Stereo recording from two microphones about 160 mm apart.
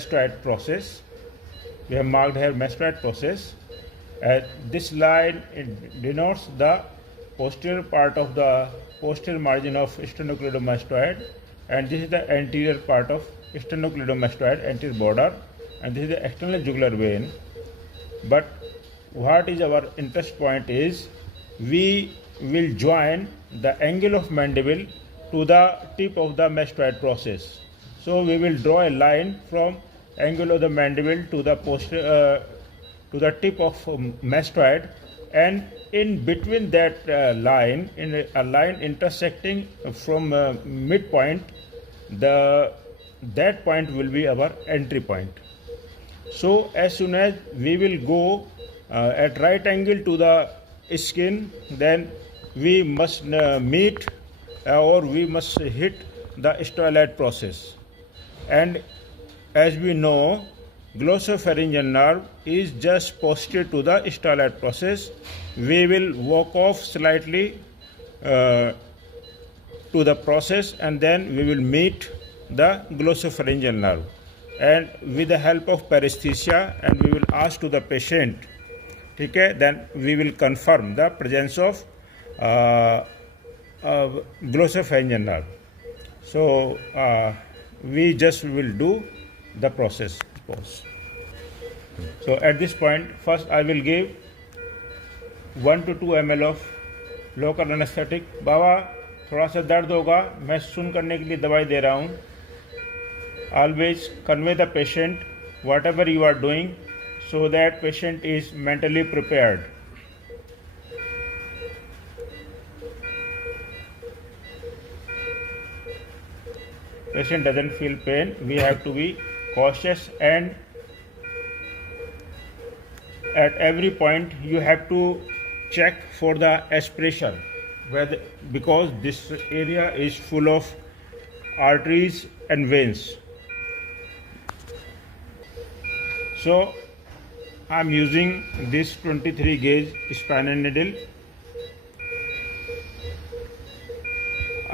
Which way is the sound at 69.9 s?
90° left.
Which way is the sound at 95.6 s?
90° left.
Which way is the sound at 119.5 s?
65° left (ahead or behind).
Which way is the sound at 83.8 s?
90° left.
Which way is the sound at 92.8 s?
75° left (ahead or behind).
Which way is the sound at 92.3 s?
90° left.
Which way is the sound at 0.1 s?
90° left.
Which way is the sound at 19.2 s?
80° left.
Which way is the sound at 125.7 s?
90° left.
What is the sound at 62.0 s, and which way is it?
Speech, 90° left.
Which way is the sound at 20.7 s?
80° left.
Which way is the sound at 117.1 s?
75° left (ahead or behind).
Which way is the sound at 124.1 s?
75° left (ahead or behind).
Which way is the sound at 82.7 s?
90° left.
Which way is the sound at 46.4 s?
90° left.